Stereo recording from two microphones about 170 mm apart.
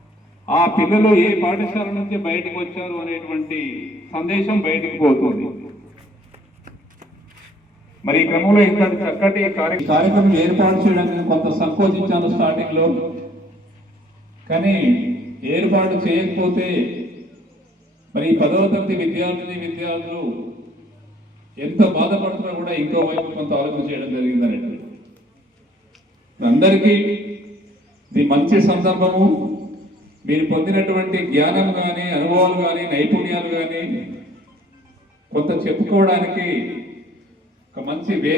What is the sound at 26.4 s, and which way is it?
A man's voice, 60° right (ahead or behind).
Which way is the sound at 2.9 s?
5° left (ahead or behind).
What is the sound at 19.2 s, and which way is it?
A man's voice, 60° right (ahead or behind).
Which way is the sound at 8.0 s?
20° left (ahead or behind).